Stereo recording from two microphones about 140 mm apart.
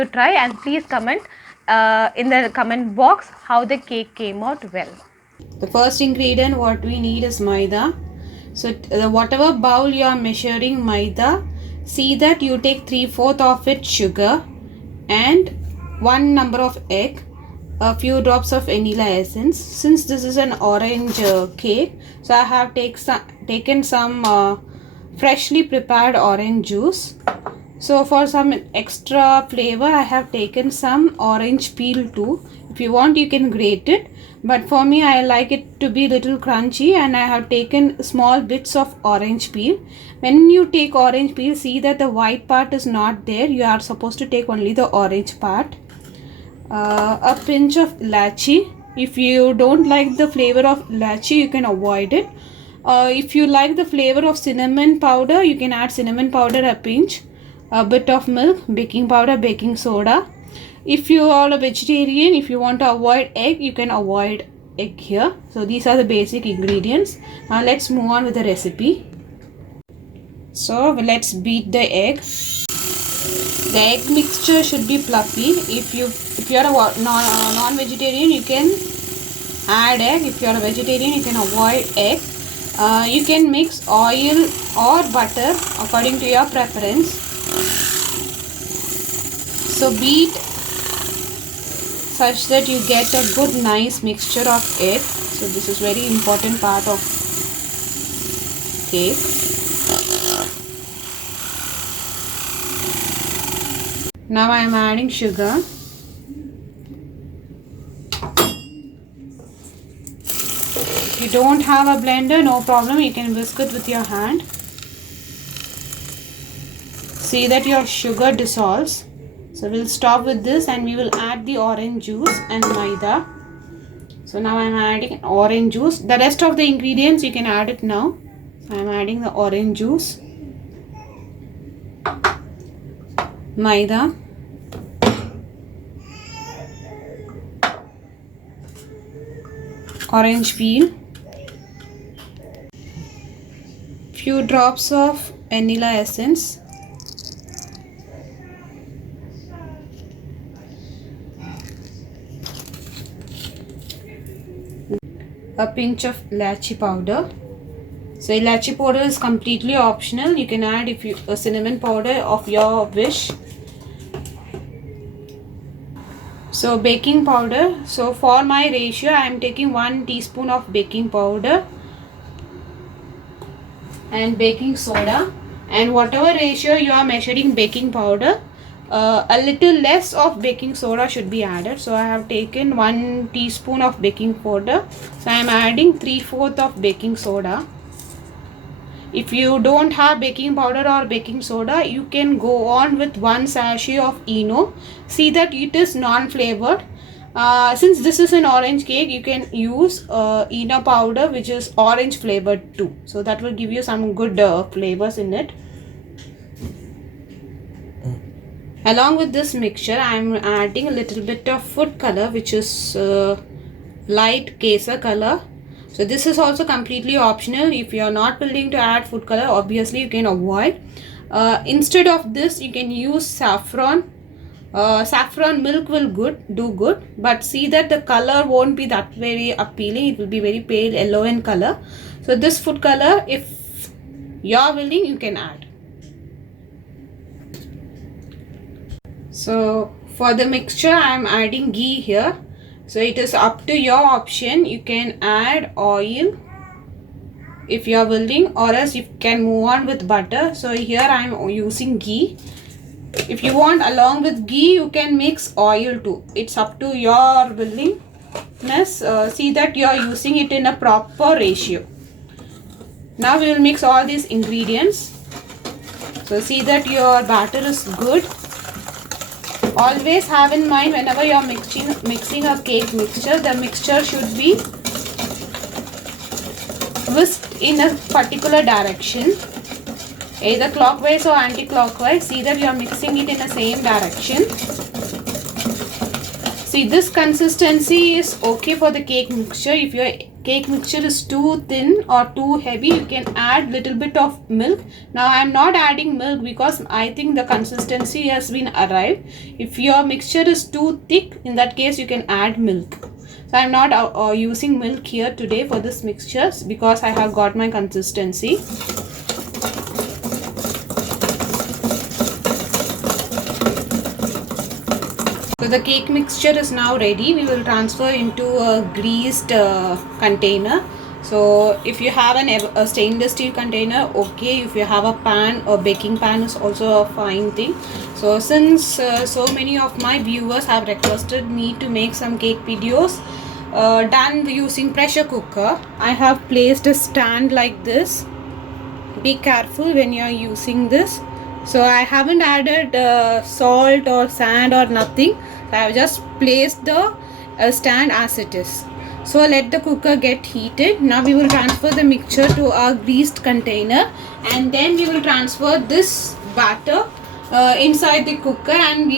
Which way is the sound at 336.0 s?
65° right (ahead or behind).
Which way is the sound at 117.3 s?
50° right (ahead or behind).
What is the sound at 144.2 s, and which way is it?
A woman's voice, 60° right (ahead or behind).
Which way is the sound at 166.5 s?
50° right (ahead or behind).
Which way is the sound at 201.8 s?
40° right (ahead or behind).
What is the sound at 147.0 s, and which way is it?
Rattle, 25° right (ahead or behind).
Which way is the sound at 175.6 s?
60° right (ahead or behind).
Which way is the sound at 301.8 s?
55° right (ahead or behind).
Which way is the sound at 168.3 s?
55° right (ahead or behind).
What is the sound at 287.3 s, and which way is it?
A woman's voice, 40° right (ahead or behind).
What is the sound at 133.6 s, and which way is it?
Speech, 55° right (ahead or behind).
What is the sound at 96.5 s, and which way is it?
Speech, 30° right (ahead or behind).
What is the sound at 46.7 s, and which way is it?
A woman's voice, 55° right (ahead or behind).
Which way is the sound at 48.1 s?
70° right (ahead or behind).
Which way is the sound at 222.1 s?
55° right (ahead or behind).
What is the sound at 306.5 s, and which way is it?
A woman's voice, 50° right (ahead or behind).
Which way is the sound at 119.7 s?
50° right (ahead or behind).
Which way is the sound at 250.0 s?
40° right (ahead or behind).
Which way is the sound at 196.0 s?
45° right (ahead or behind).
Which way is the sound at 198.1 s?
40° right (ahead or behind).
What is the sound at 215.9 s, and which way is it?
A woman's voice, 55° right (ahead or behind).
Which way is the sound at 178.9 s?
45° right (ahead or behind).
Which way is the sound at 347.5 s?
90° right.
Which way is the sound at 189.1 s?
45° right (ahead or behind).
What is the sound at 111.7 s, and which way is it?
Speech, 55° right (ahead or behind).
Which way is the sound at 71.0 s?
80° right.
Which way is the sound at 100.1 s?
35° right (ahead or behind).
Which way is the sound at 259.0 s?
50° right (ahead or behind).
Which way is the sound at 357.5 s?
55° right (ahead or behind).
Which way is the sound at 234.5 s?
55° right (ahead or behind).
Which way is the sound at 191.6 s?
50° right (ahead or behind).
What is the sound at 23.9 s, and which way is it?
A woman's voice, 55° right (ahead or behind).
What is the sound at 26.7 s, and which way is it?
Speech, 45° right (ahead or behind).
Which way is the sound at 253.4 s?
55° right (ahead or behind).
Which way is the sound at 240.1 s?
60° right (ahead or behind).